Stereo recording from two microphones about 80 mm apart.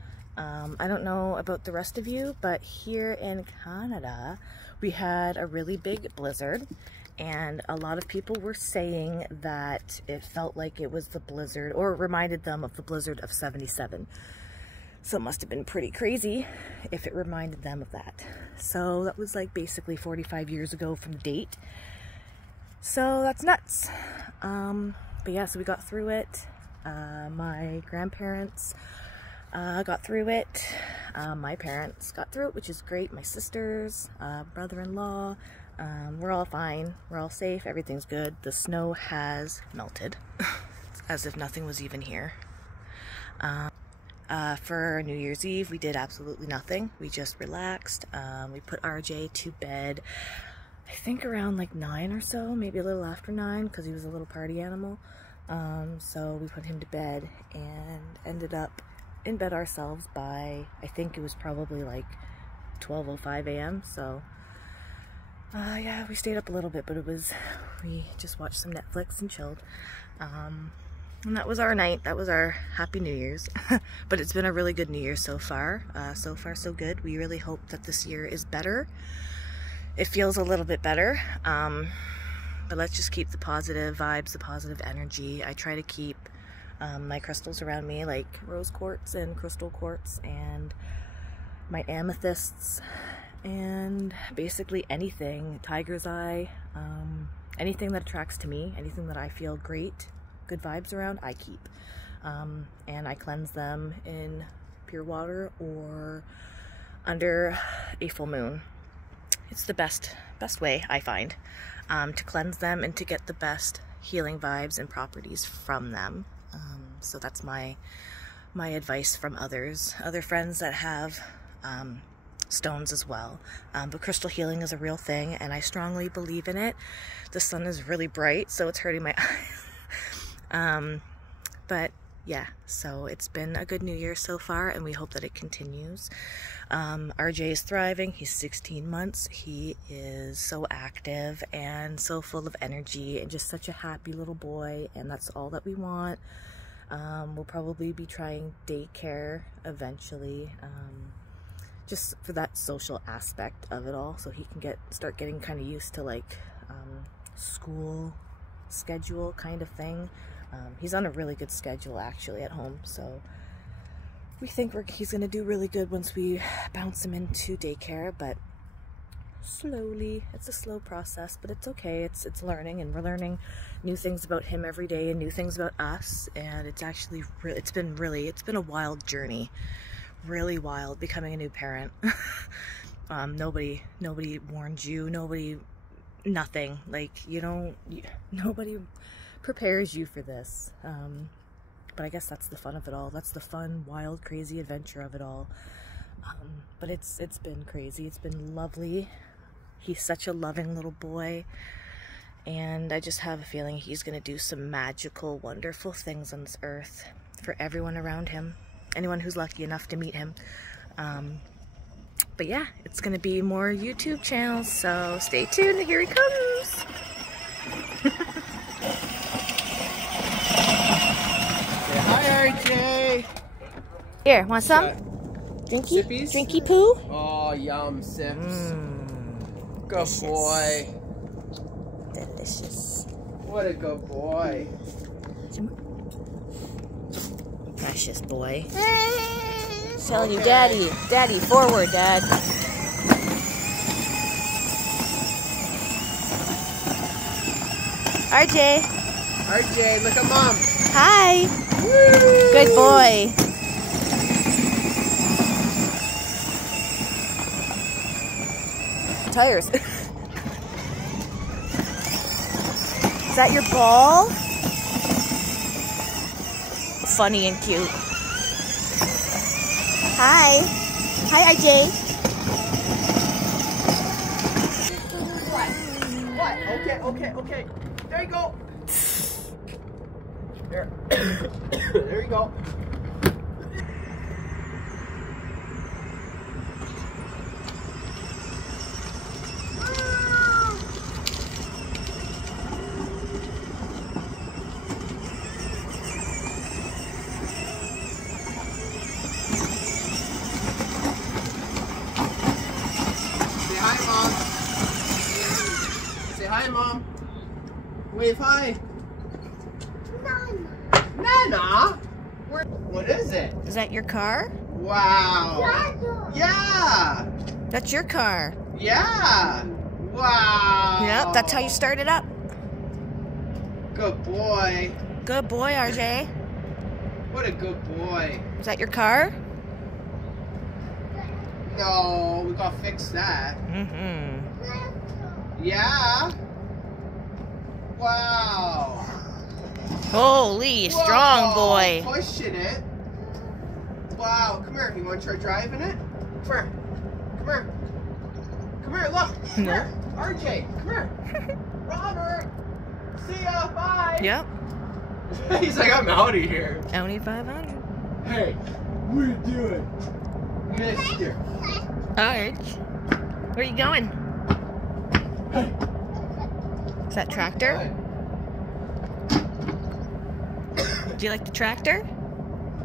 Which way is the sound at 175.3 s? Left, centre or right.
Left.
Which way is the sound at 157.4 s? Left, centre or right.
Left.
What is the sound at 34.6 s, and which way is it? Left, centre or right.
Speech, left.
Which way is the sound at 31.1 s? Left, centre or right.
Left.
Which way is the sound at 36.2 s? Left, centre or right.
Left.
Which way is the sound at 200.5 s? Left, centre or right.
Left.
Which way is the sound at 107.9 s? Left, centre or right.
Left.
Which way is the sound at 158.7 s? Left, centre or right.
Left.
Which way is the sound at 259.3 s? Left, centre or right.
Left.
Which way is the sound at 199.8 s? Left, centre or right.
Left.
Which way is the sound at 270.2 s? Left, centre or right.
Left.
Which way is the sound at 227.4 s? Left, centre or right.
Left.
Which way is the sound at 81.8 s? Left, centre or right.
Left.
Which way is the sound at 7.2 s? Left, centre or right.
Left.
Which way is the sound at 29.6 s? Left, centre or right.
Left.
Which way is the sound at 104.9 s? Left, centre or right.
Left.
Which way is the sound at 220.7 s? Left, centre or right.
Centre.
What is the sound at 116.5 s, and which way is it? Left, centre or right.
Speech, left.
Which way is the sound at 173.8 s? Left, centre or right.
Left.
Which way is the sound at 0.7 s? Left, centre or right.
Left.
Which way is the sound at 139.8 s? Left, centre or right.
Left.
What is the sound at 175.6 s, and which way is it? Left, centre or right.
Speech, left.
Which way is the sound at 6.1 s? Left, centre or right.
Left.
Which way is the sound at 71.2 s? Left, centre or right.
Left.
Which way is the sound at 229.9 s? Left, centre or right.
Left.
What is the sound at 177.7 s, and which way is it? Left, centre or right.
Speech, left.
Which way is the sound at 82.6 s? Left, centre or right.
Left.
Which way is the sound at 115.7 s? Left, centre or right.
Left.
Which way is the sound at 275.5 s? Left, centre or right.
Left.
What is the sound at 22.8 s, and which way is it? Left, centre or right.
Speech, left.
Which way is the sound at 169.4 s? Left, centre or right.
Left.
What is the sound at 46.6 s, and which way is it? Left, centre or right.
Speech, left.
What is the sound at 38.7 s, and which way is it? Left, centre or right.
Speech, left.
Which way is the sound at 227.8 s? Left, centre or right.
Left.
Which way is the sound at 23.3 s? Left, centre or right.
Left.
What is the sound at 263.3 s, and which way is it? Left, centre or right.
Speech, left.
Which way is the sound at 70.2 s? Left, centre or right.
Centre.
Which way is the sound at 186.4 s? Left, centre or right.
Centre.